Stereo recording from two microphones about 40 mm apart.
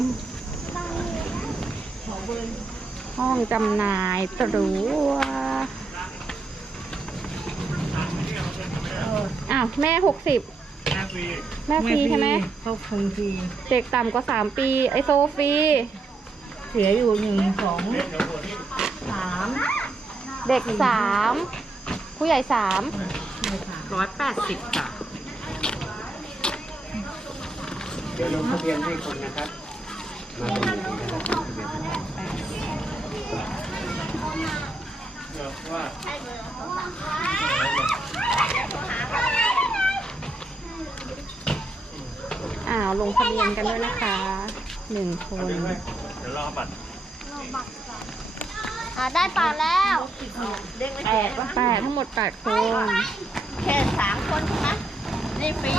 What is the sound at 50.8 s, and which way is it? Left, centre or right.
Speech, left.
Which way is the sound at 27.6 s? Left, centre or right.
Centre.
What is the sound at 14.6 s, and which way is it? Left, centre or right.
Speech, right.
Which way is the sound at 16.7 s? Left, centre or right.
Left.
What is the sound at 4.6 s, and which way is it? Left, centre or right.
Speech, centre.